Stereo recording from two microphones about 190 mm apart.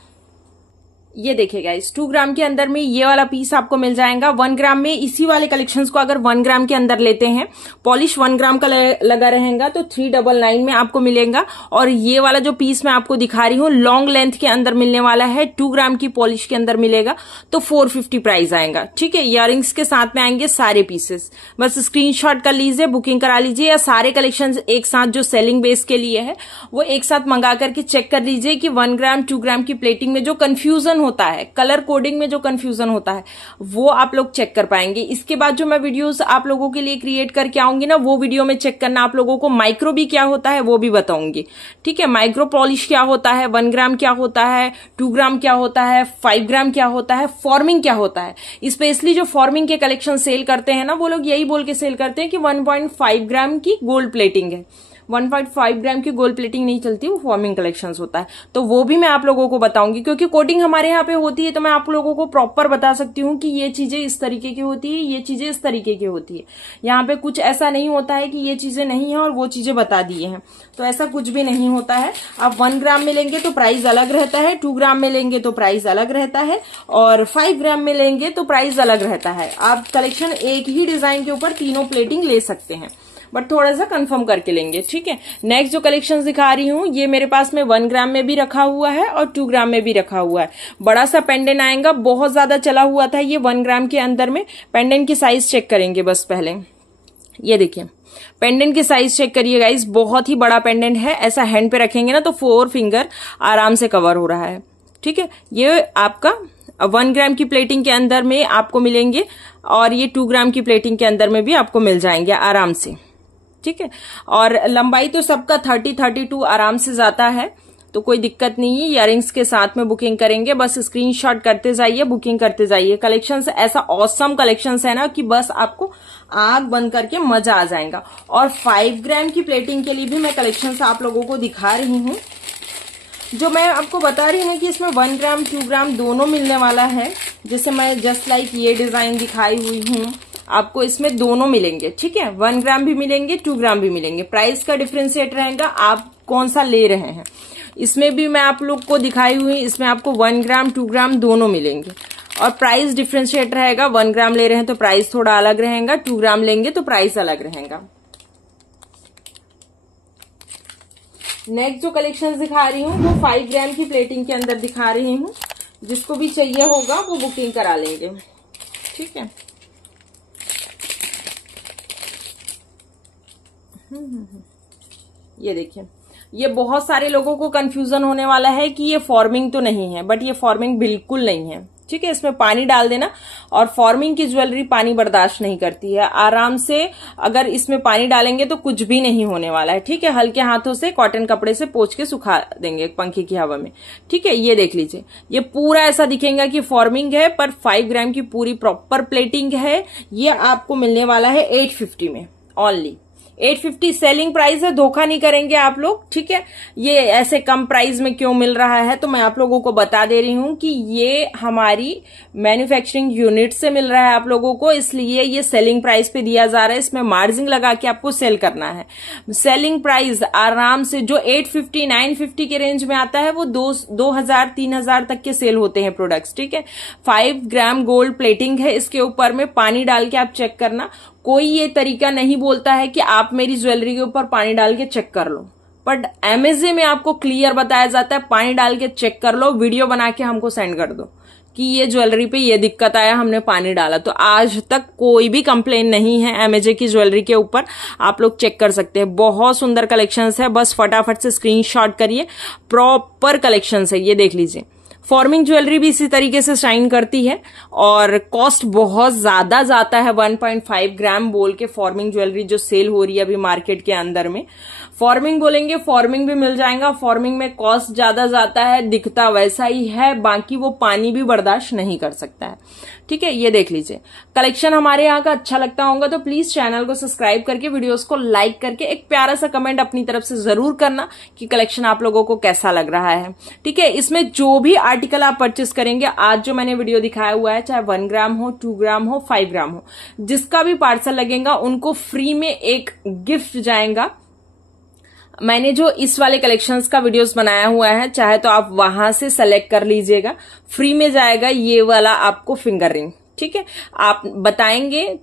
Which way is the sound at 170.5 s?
55° left (ahead or behind).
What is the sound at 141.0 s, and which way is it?
A woman's voice, 10° left (ahead or behind).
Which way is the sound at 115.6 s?
10° left (ahead or behind).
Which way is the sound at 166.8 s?
30° left (ahead or behind).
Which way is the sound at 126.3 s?
20° left (ahead or behind).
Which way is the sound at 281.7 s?
Centre (ahead or behind).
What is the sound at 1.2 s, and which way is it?
A woman's voice, 5° left (ahead or behind).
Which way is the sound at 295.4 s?
10° left (ahead or behind).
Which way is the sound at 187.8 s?
10° left (ahead or behind).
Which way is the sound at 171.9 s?
45° left (ahead or behind).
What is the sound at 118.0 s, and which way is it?
Speech, 5° left (ahead or behind).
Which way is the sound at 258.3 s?
Centre (ahead or behind).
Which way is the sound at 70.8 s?
15° left (ahead or behind).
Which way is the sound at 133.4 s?
15° left (ahead or behind).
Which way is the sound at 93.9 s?
Centre (ahead or behind).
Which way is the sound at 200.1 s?
30° left (ahead or behind).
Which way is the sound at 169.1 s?
20° left (ahead or behind).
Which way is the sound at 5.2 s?
20° left (ahead or behind).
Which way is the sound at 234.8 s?
10° left (ahead or behind).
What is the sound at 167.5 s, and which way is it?
Speech, 20° left (ahead or behind).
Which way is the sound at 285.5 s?
Centre (ahead or behind).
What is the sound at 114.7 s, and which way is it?
Speech, 25° left (ahead or behind).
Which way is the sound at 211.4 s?
5° left (ahead or behind).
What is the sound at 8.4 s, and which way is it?
A woman's voice, 20° left (ahead or behind).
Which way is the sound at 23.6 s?
10° left (ahead or behind).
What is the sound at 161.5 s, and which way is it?
A woman's voice, 20° left (ahead or behind).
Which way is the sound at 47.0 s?
Centre (ahead or behind).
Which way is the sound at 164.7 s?
15° left (ahead or behind).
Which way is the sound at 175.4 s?
15° left (ahead or behind).